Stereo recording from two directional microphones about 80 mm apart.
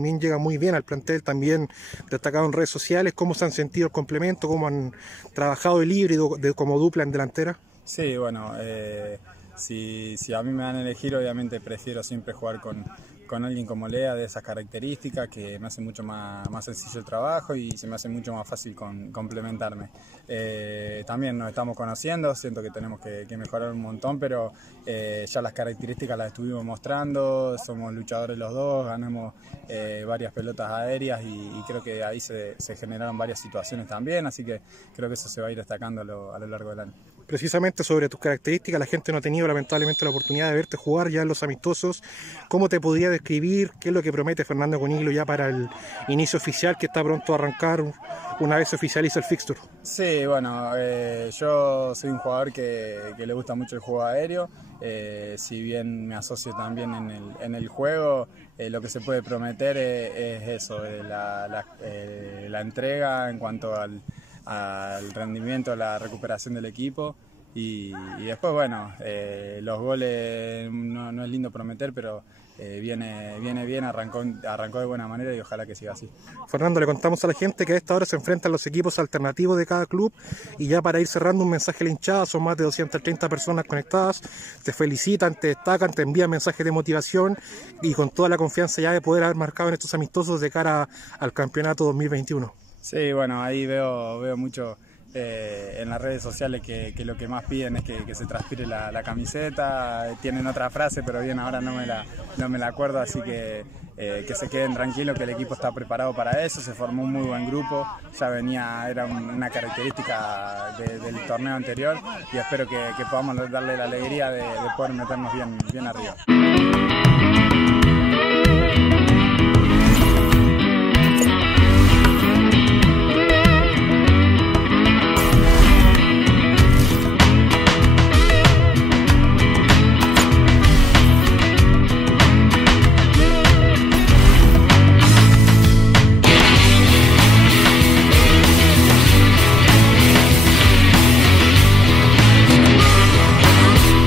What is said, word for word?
También llega muy bien al plantel, también destacado en redes sociales. ¿Cómo se han sentido el complemento? ¿Cómo han trabajado el híbrido de, como dupla en delantera? Sí, bueno, eh, si, si a mí me dan a elegir, obviamente prefiero siempre jugar con, con alguien como Lea, de esas características, que me hace mucho más, más sencillo el trabajo y se me hace mucho más fácil con, complementarme. Eh, también nos estamos conociendo, siento que tenemos que, que mejorar un montón, pero eh, ya las características las estuvimos mostrando, somos luchadores los dos, ganamos eh, varias pelotas aéreas y, y creo que ahí se, se generaron varias situaciones también, así que creo que eso se va a ir destacando a lo, a lo largo del año. Precisamente sobre tus características, la gente no ha tenido lamentablemente la oportunidad de verte jugar ya en los amistosos. ¿Cómo te podría describir qué es lo que promete Fernando Coniglio ya para el inicio oficial que está pronto a arrancar una vez se oficializa el fixture? Sí, bueno, eh, yo soy un jugador que, que le gusta mucho el juego aéreo. Eh, si bien me asocio también en el, en el juego, eh, lo que se puede prometer es, es eso, eh, la, la, eh, la entrega en cuanto al al rendimiento, la recuperación del equipo y, y después bueno, eh, los goles no, no es lindo prometer, pero eh, viene, viene bien, arrancó, arrancó de buena manera y ojalá que siga así. Fernando, le contamos a la gente que a esta hora se enfrentan los equipos alternativos de cada club y ya para ir cerrando un mensaje a la hinchada, son más de doscientas treinta personas conectadas, te felicitan, te destacan, te envían mensajes de motivación y con toda la confianza ya de poder haber marcado en estos amistosos de cara al campeonato dos mil veintiuno. Sí, bueno, ahí veo, veo mucho eh, en las redes sociales que, que lo que más piden es que, que se transpire la, la camiseta. Tienen otra frase, pero bien, ahora no me la, no me la acuerdo, así que eh, que se queden tranquilos, que el equipo está preparado para eso. Se formó un muy buen grupo, ya venía, era un, una característica de, del torneo anterior y espero que, que podamos darle la alegría de, de poder meternos bien, bien arriba.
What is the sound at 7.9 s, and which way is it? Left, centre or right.
Speech, right.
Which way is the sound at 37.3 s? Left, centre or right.
Right.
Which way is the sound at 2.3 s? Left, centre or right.
Right.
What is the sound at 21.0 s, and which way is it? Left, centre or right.
Speech, right.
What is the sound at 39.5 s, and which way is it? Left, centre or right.
Speech, right.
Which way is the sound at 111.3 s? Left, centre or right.
Right.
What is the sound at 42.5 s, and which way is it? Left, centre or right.
Speech, right.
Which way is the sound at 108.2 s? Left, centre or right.
Right.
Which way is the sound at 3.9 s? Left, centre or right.
Right.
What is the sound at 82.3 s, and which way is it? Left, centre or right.
A man's voice, right.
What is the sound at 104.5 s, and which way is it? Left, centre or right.
Speech, right.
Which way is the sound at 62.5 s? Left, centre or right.
Right.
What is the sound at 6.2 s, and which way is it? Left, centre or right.
Speech, right.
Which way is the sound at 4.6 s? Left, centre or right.
Right.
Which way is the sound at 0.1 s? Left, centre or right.
Right.